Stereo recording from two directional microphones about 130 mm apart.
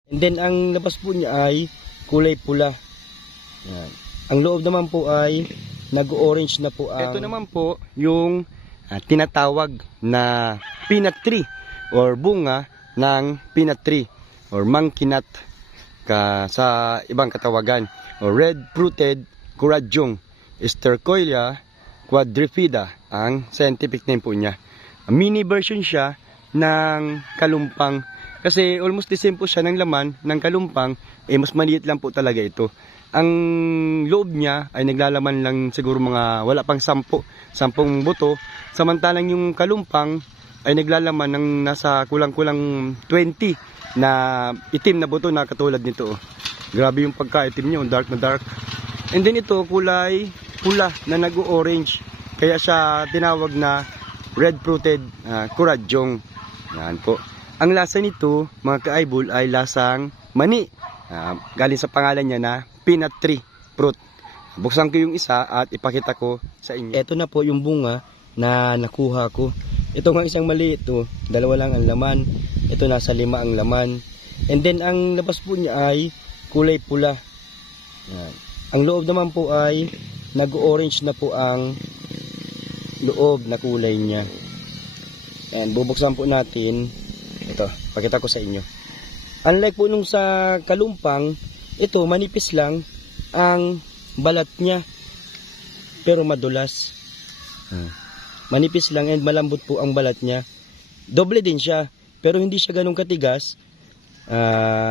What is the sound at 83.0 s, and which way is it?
Speech, 35° left (ahead or behind).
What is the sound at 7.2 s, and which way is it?
Speech, 10° right (ahead or behind).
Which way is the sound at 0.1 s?
45° left (ahead or behind).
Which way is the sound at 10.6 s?
5° right (ahead or behind).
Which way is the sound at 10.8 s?
15° right (ahead or behind).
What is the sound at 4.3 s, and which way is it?
Speech, 40° left (ahead or behind).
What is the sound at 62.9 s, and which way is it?
Speech, 25° right (ahead or behind).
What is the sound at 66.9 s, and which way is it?
Speech, 40° left (ahead or behind).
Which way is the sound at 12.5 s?
30° right (ahead or behind).